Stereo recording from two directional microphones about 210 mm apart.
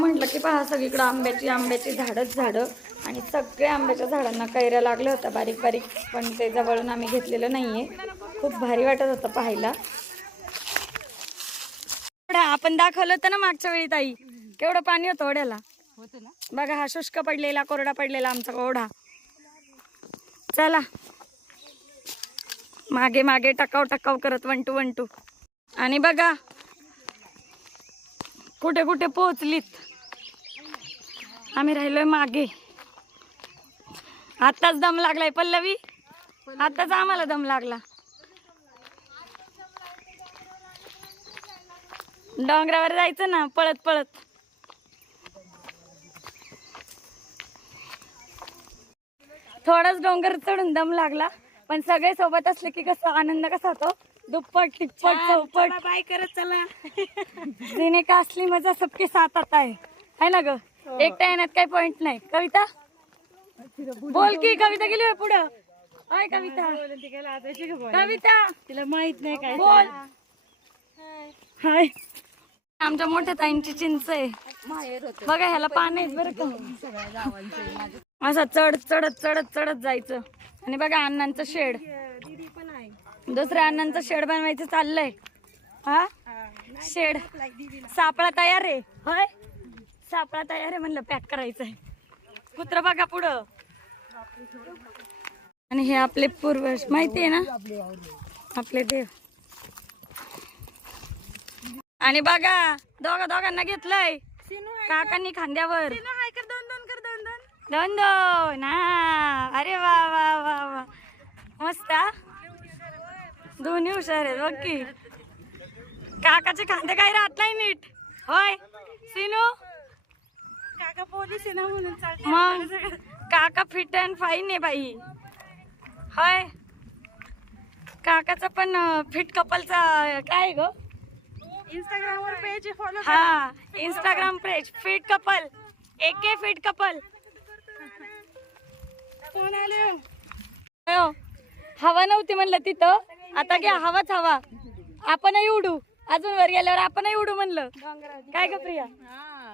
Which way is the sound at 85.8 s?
10° left (ahead or behind).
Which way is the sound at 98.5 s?
10° left (ahead or behind).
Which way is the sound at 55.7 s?
35° left (ahead or behind).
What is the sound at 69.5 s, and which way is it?
Speech, 50° right (ahead or behind).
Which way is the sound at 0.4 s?
Centre (ahead or behind).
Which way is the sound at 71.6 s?
35° right (ahead or behind).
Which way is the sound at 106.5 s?
10° left (ahead or behind).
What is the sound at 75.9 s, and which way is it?
Speech, 15° left (ahead or behind).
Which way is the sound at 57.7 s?
15° right (ahead or behind).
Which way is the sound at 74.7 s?
15° right (ahead or behind).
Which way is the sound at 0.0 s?
Centre (ahead or behind).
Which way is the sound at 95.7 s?
Centre (ahead or behind).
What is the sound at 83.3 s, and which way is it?
Speech, 5° left (ahead or behind).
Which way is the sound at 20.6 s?
10° left (ahead or behind).